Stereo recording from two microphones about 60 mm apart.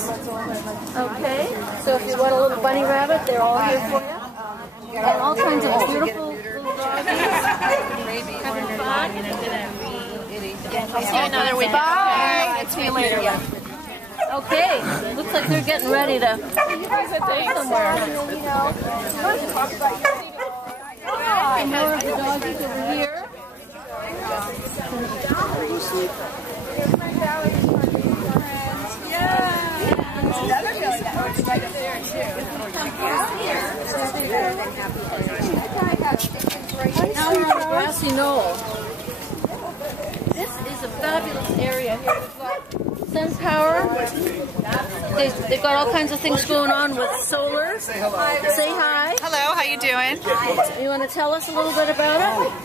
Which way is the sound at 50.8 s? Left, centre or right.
Left.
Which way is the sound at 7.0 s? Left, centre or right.
Centre.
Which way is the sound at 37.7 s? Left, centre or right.
Left.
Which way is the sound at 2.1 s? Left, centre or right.
Right.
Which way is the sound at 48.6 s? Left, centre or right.
Left.